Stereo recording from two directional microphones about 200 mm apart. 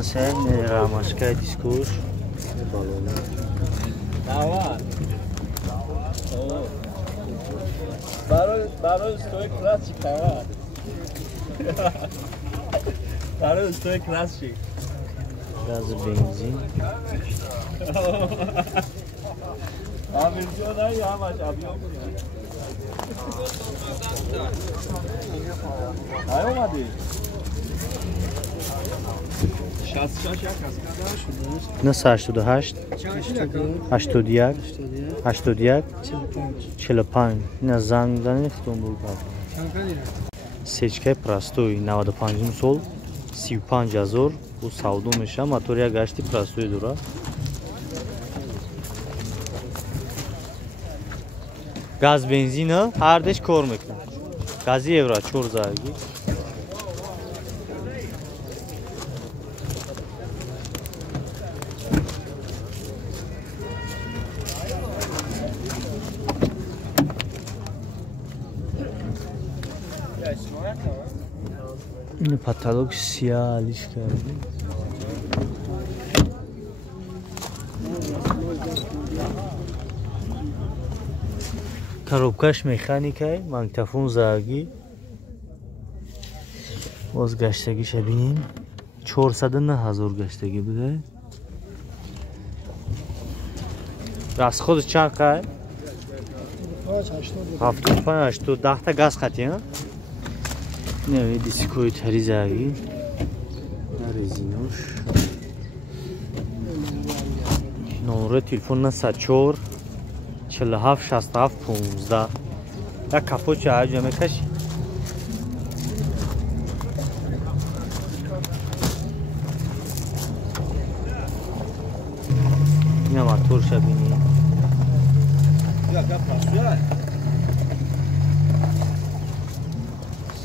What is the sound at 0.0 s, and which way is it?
Speech, 5° right (ahead or behind).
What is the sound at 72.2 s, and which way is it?
Speech, 5° left (ahead or behind).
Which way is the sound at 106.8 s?
25° left (ahead or behind).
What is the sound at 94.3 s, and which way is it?
Speech, 5° right (ahead or behind).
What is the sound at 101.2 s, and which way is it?
Speech, 10° right (ahead or behind).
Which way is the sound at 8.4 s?
25° left (ahead or behind).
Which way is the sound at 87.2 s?
15° left (ahead or behind).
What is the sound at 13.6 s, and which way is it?
Speech, 50° left (ahead or behind).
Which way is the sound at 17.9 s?
35° left (ahead or behind).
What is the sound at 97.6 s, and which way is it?
Speech, 10° right (ahead or behind).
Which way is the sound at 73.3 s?
20° left (ahead or behind).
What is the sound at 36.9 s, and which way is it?
Speech, 5° left (ahead or behind).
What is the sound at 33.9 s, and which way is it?
Speech, 10° left (ahead or behind).